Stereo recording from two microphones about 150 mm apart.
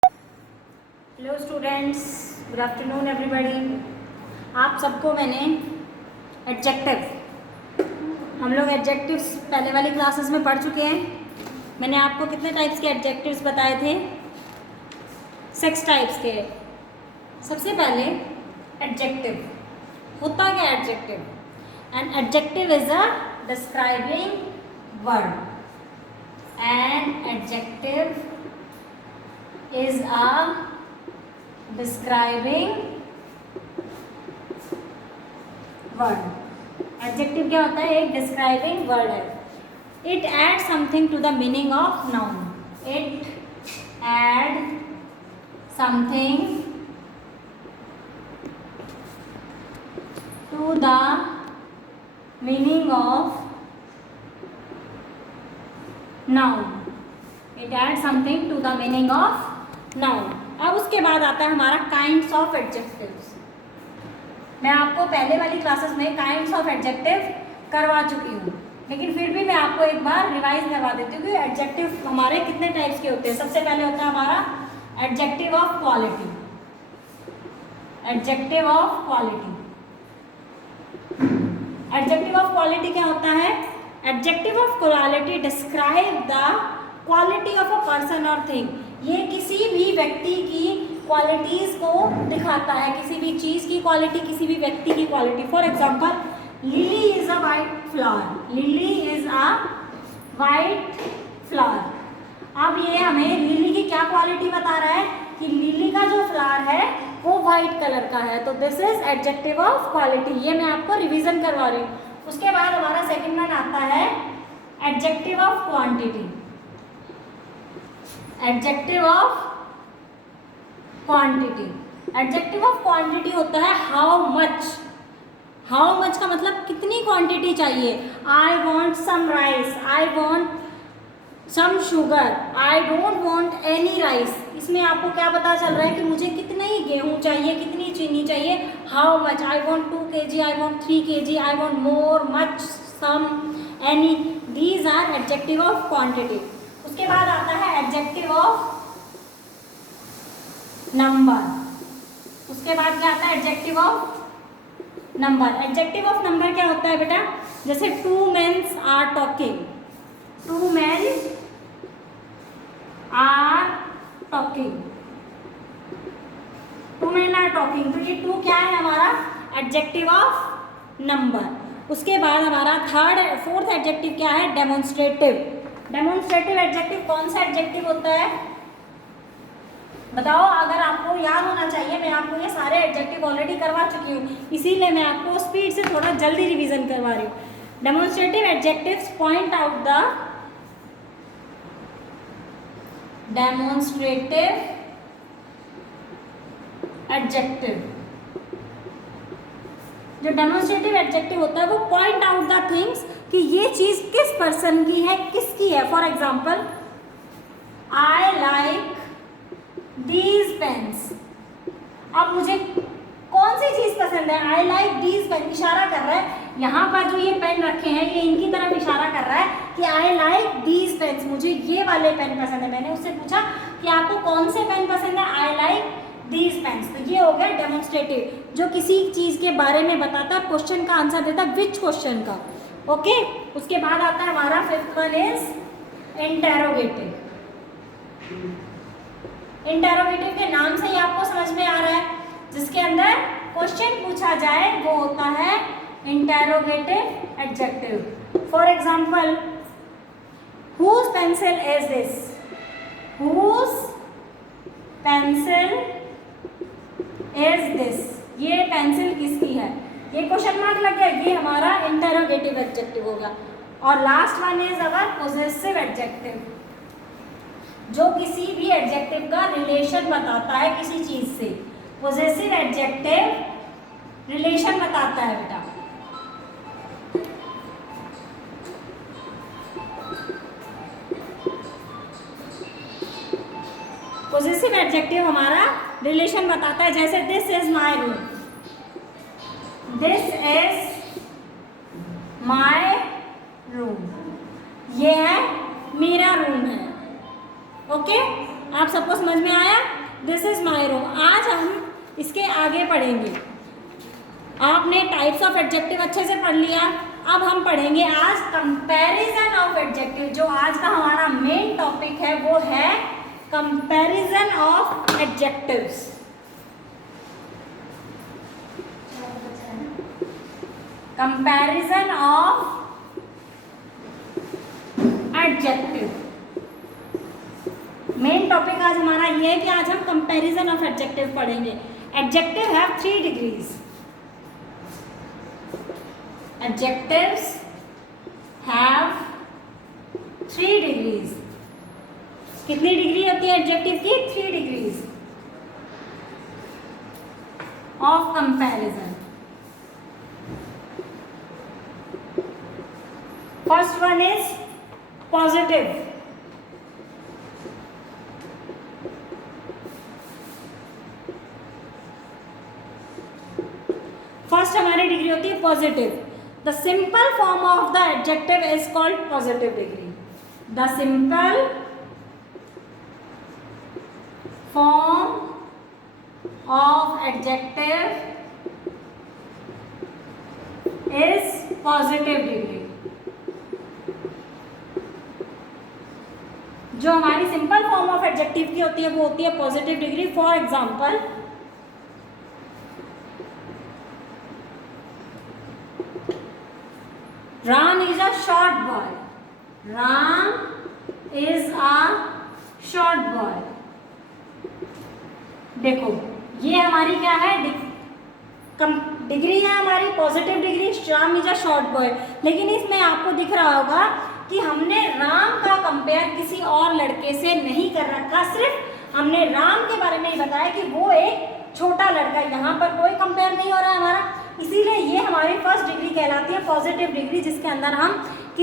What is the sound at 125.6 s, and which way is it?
A woman's voice, 35° left (ahead or behind).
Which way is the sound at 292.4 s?
20° left (ahead or behind).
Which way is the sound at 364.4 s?
45° left (ahead or behind).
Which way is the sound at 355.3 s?
45° left (ahead or behind).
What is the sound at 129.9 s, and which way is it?
A woman's voice, 25° left (ahead or behind).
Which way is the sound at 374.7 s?
25° left (ahead or behind).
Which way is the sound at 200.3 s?
20° left (ahead or behind).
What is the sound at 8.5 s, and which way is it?
A woman's voice, 20° left (ahead or behind).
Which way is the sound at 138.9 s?
30° left (ahead or behind).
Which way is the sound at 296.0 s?
35° left (ahead or behind).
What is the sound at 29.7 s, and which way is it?
A woman's voice, 25° left (ahead or behind).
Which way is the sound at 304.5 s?
40° left (ahead or behind).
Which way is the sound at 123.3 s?
40° left (ahead or behind).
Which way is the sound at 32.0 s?
20° left (ahead or behind).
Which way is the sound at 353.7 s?
10° left (ahead or behind).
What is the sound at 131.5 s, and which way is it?
A woman's voice, 30° left (ahead or behind).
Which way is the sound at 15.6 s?
45° left (ahead or behind).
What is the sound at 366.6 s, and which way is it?
A woman's voice, 30° left (ahead or behind).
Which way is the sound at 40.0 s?
45° left (ahead or behind).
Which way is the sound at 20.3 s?
35° left (ahead or behind).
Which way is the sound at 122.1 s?
25° left (ahead or behind).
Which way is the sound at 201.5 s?
40° left (ahead or behind).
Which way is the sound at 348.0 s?
10° left (ahead or behind).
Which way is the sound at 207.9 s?
20° left (ahead or behind).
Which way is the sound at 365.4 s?
45° left (ahead or behind).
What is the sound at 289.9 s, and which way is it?
A woman's voice, 25° left (ahead or behind).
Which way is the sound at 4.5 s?
25° left (ahead or behind).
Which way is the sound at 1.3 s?
10° left (ahead or behind).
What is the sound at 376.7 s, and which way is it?
A woman's voice, 25° left (ahead or behind).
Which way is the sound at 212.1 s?
20° left (ahead or behind).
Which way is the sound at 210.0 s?
20° left (ahead or behind).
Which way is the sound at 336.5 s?
30° left (ahead or behind).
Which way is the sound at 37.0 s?
10° left (ahead or behind).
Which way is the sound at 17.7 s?
35° left (ahead or behind).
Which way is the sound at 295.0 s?
20° left (ahead or behind).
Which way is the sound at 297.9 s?
35° left (ahead or behind).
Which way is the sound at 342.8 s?
40° left (ahead or behind).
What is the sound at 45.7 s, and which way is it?
A woman's voice, 25° left (ahead or behind).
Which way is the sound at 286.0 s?
35° left (ahead or behind).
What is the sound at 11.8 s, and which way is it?
A woman's voice, 35° left (ahead or behind).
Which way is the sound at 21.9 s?
35° left (ahead or behind).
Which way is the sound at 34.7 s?
5° right (ahead or behind).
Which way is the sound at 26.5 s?
25° left (ahead or behind).